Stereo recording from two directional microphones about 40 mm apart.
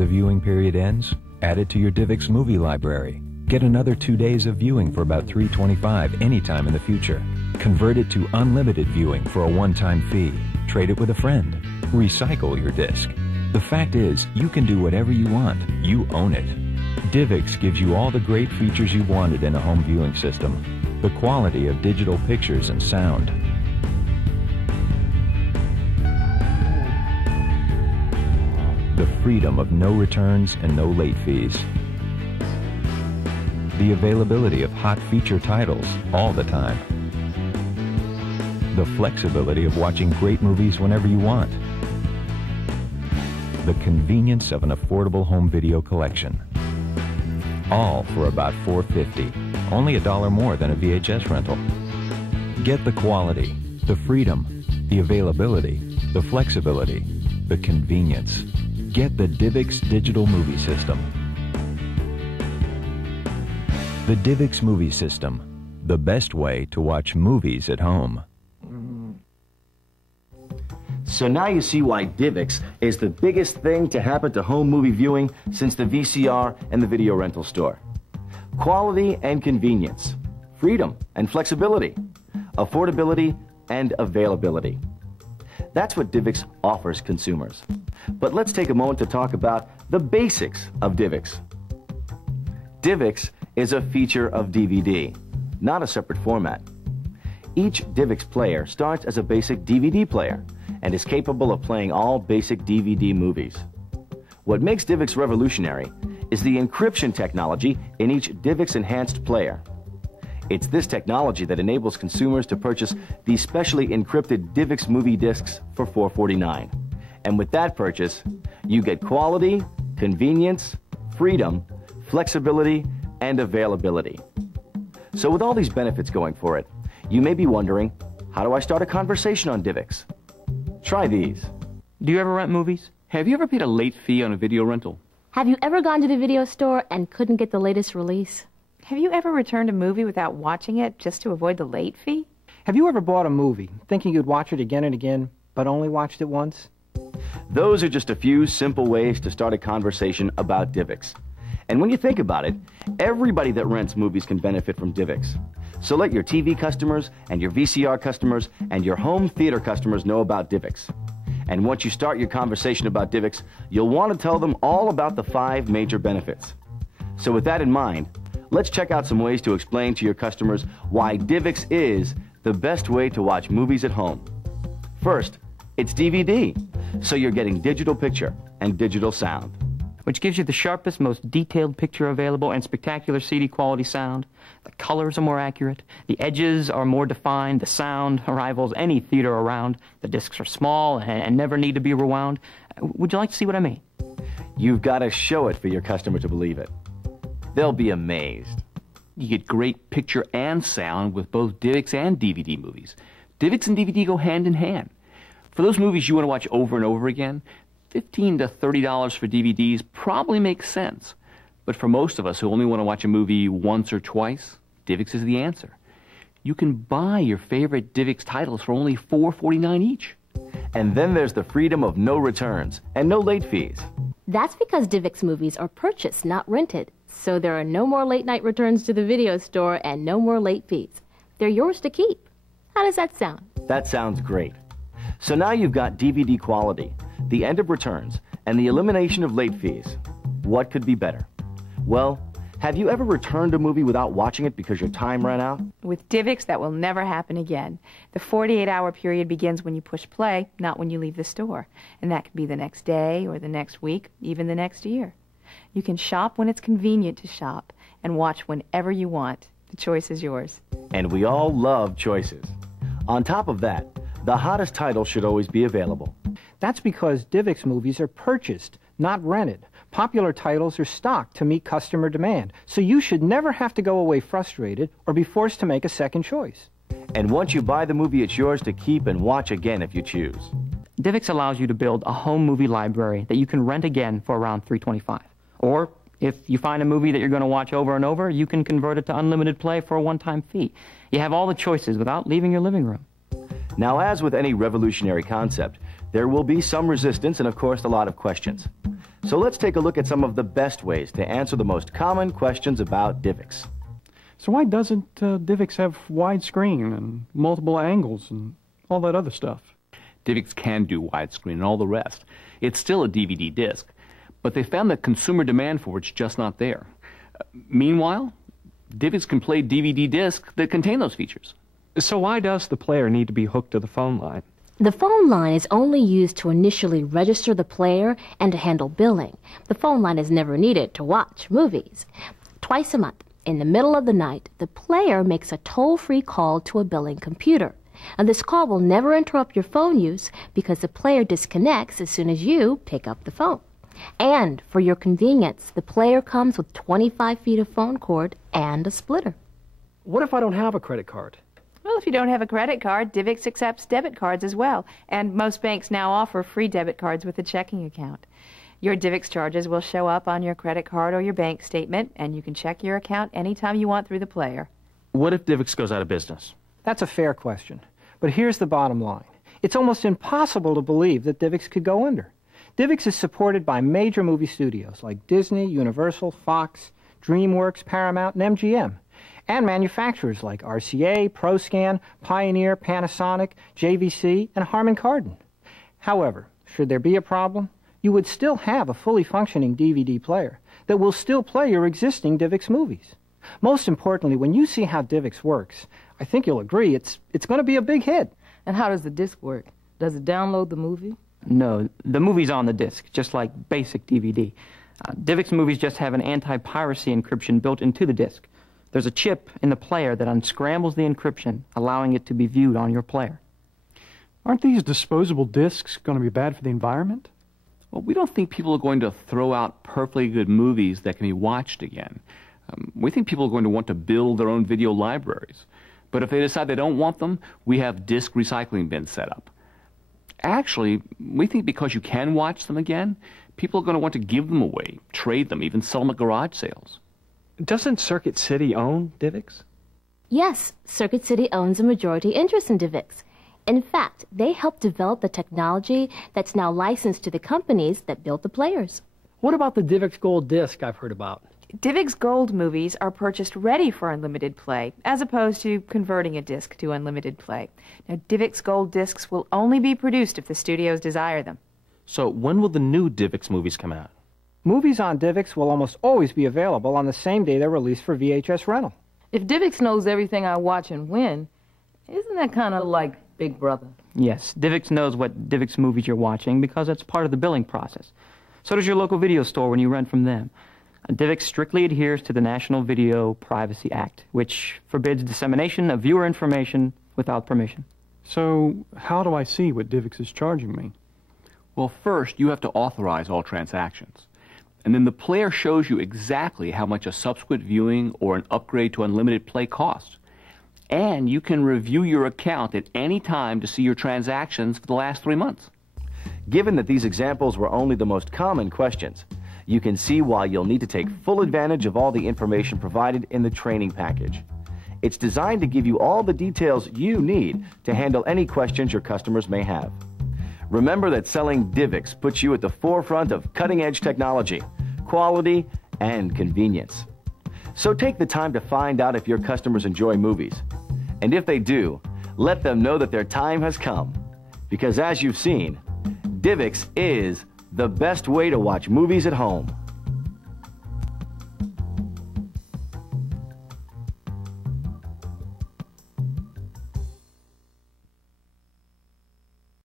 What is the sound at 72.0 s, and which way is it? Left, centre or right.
Speech, right.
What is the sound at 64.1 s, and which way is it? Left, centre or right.
Speech, right.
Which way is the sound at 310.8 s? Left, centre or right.
Right.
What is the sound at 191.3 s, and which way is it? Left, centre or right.
Speech, right.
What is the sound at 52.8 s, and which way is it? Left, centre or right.
Speech, right.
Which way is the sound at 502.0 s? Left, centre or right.
Right.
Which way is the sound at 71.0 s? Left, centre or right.
Right.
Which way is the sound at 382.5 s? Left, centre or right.
Right.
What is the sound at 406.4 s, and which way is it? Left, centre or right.
Speech, right.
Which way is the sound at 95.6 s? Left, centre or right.
Right.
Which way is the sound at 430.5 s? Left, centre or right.
Right.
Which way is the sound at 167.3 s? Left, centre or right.
Right.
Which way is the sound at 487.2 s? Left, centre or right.
Right.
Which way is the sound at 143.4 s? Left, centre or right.
Right.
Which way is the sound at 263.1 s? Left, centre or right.
Right.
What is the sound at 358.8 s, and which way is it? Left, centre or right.
Speech, right.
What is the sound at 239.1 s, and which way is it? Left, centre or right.
Speech, right.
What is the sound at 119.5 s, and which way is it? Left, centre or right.
A woman's voice, right.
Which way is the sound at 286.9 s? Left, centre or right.
Right.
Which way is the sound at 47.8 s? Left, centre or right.
Right.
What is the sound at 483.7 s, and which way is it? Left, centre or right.
Speech, right.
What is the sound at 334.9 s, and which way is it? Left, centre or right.
A woman's voice, right.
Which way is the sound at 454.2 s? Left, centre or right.
Right.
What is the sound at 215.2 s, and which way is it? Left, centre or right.
A woman's voice, right.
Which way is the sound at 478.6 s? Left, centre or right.
Right.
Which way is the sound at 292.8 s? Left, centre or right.
Right.